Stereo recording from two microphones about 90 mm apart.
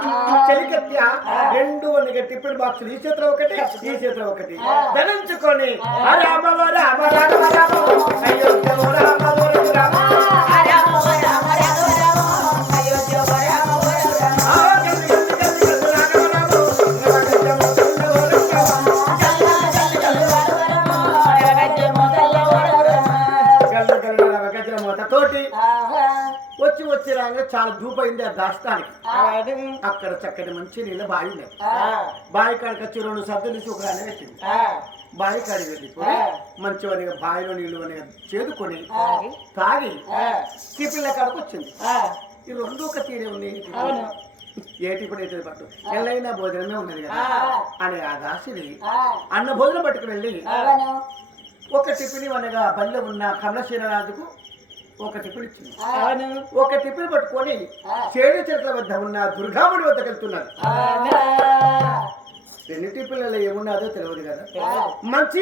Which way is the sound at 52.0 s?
10° right (ahead or behind).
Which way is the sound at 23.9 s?
45° right (ahead or behind).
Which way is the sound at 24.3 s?
25° right (ahead or behind).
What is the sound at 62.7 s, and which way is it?
Speech, 30° right (ahead or behind).